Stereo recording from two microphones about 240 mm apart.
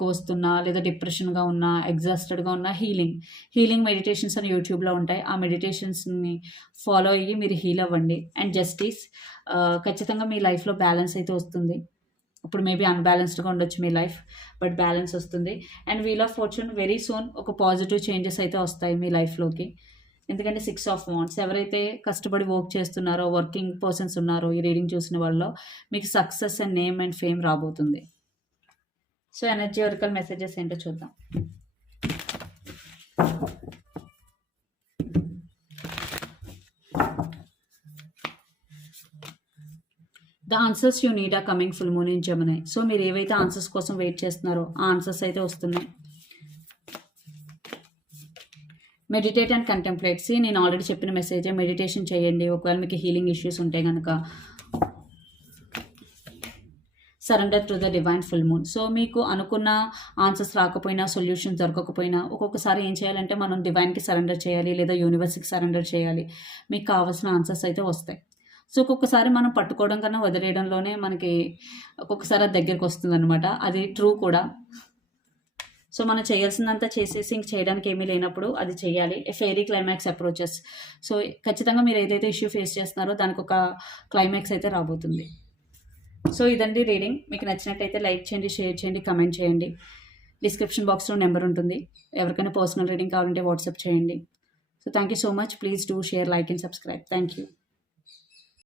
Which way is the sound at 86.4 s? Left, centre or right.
Centre.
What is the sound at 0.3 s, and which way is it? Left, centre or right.
A woman's voice, centre.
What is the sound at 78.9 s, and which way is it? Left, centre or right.
Speech, centre.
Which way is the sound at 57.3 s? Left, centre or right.
Centre.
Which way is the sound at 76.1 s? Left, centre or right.
Centre.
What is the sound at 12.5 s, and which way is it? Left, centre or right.
A woman's voice, centre.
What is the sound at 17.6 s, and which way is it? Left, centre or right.
A woman's voice, centre.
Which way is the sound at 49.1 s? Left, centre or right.
Centre.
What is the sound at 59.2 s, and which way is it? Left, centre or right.
Speech, centre.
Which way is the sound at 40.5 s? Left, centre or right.
Centre.